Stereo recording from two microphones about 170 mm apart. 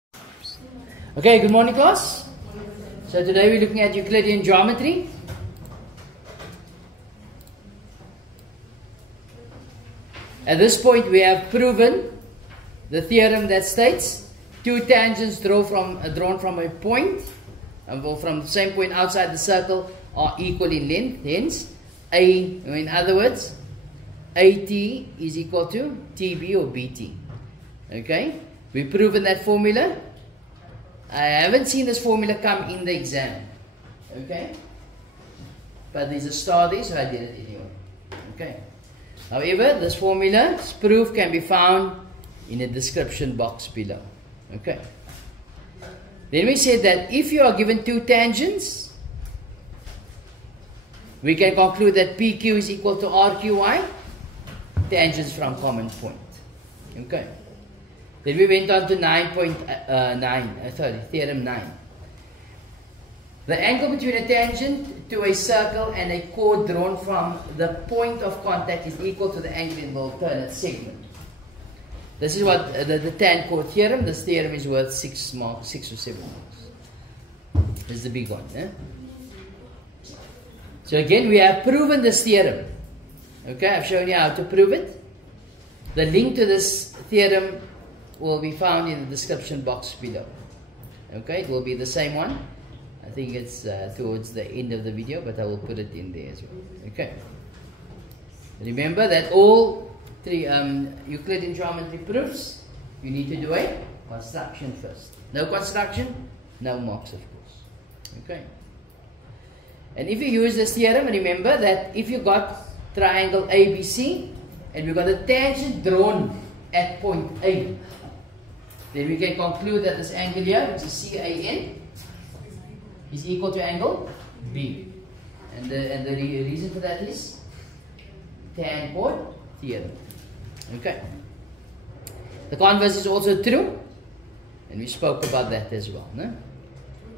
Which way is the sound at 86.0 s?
65° right (ahead or behind).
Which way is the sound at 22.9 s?
55° right (ahead or behind).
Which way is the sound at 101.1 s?
55° right (ahead or behind).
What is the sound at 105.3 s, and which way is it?
Speech, 65° right (ahead or behind).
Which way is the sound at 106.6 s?
55° right (ahead or behind).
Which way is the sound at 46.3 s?
55° right (ahead or behind).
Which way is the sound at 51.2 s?
55° right (ahead or behind).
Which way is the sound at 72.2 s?
65° right (ahead or behind).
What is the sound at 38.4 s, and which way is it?
Speech, 60° right (ahead or behind).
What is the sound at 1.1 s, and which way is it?
Speech, 40° right (ahead or behind).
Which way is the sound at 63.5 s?
65° right (ahead or behind).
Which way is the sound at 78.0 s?
65° right (ahead or behind).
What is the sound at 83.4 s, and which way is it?
Speech, 65° right (ahead or behind).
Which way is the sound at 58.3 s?
65° right (ahead or behind).